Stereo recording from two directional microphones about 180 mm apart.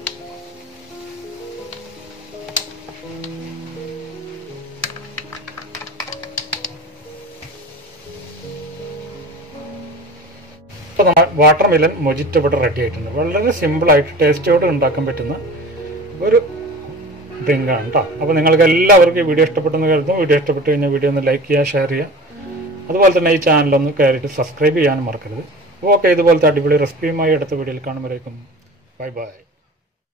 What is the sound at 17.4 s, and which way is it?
A man's voice, 55° right (ahead or behind).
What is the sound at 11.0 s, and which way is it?
A man's voice, 55° right (ahead or behind).